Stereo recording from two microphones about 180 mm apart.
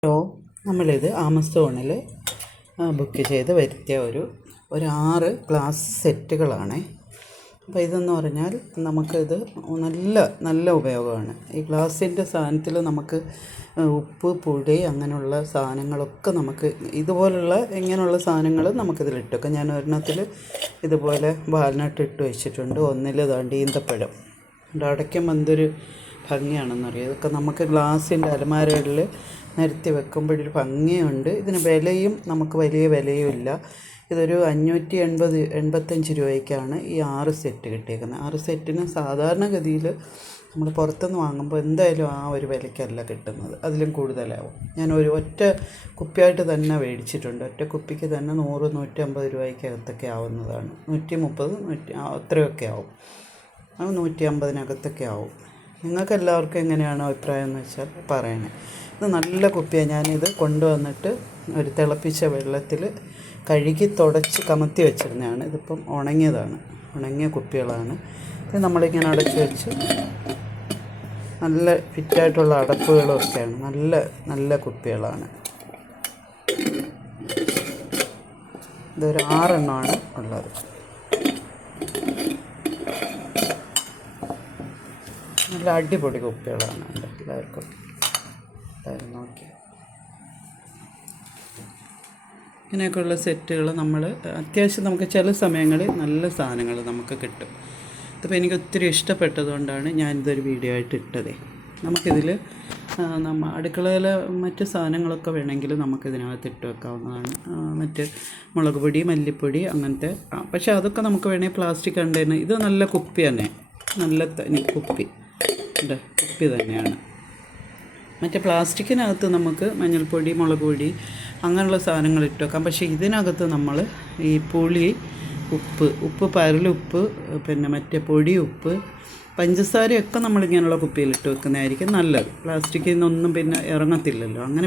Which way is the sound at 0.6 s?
Centre (ahead or behind).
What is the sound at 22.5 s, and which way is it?
Speech, 5° left (ahead or behind).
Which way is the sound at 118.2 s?
5° right (ahead or behind).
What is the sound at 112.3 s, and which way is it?
Speech, 5° right (ahead or behind).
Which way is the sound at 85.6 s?
5° right (ahead or behind).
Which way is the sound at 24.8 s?
Centre (ahead or behind).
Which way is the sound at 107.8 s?
5° left (ahead or behind).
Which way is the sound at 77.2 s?
Centre (ahead or behind).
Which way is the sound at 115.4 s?
15° left (ahead or behind).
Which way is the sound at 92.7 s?
5° right (ahead or behind).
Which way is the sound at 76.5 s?
5° left (ahead or behind).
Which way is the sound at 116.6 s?
5° left (ahead or behind).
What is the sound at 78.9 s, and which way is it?
A man's voice, 5° right (ahead or behind).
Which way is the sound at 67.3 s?
Centre (ahead or behind).